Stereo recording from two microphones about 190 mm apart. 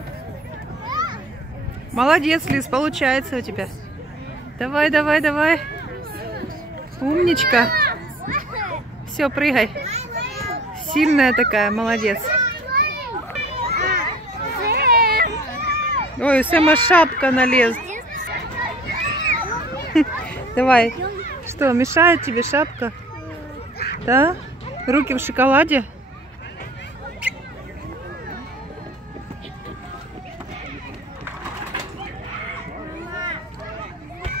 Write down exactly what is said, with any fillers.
Молодец, Лиз, получается у тебя. Давай, давай, давай. Умничка. Все, прыгай. Сильная такая, молодец. Ой, у Сэма шапка налез. Давай. Что, мешает тебе шапка? Да? Руки в шоколаде?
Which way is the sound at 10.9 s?
Centre (ahead or behind).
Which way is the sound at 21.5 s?
15° right (ahead or behind).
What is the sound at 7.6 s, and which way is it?
Children playing, 55° right (ahead or behind).